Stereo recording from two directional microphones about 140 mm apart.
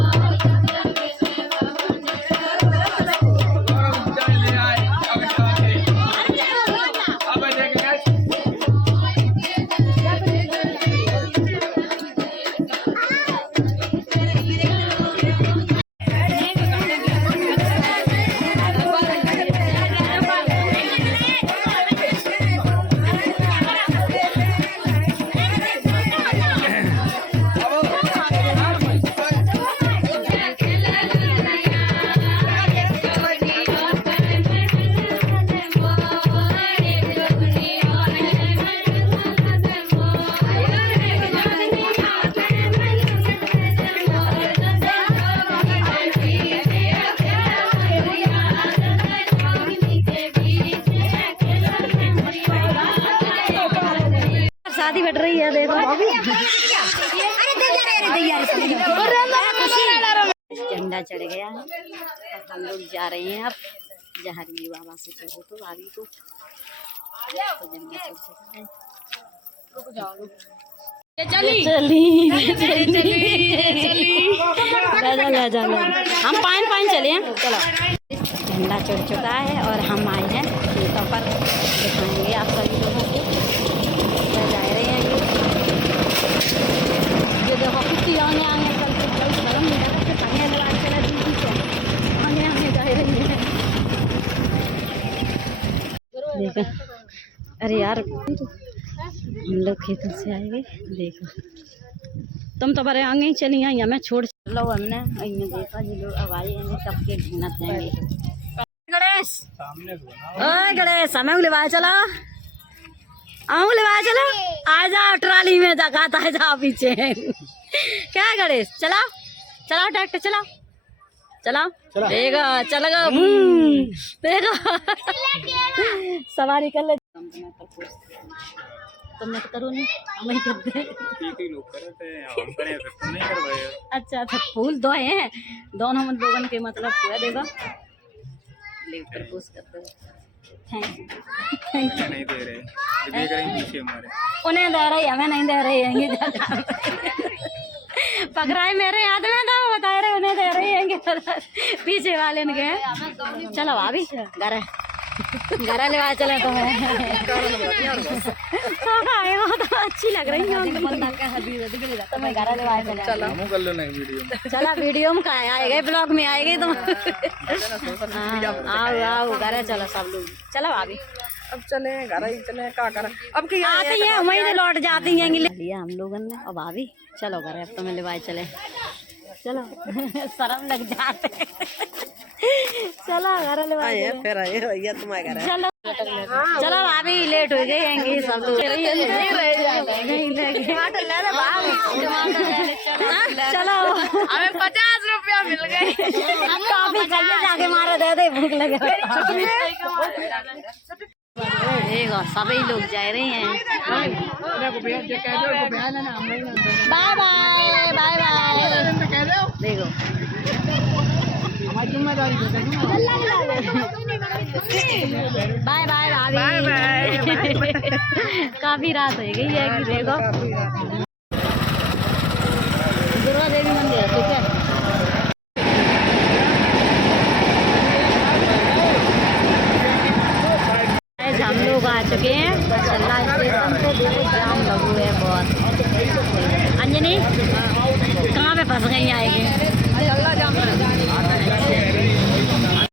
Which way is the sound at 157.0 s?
80° right.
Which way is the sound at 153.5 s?
15° left (ahead or behind).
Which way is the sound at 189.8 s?
25° left (ahead or behind).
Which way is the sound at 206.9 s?
40° right (ahead or behind).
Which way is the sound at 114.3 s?
15° right (ahead or behind).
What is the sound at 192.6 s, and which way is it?
Chatter, 50° right (ahead or behind).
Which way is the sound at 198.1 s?
10° left (ahead or behind).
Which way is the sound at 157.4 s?
90° right.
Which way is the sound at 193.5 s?
15° left (ahead or behind).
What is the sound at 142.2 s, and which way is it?
Speech, 10° right (ahead or behind).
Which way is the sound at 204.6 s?
20° right (ahead or behind).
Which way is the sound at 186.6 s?
20° left (ahead or behind).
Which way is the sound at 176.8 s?
10° left (ahead or behind).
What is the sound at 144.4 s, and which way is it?
A woman's voice, 5° left (ahead or behind).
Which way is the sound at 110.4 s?
20° right (ahead or behind).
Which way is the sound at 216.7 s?
Centre (ahead or behind).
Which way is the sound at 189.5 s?
30° left (ahead or behind).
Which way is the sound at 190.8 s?
10° right (ahead or behind).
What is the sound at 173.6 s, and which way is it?
A woman's voice, 15° left (ahead or behind).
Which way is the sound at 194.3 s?
Centre (ahead or behind).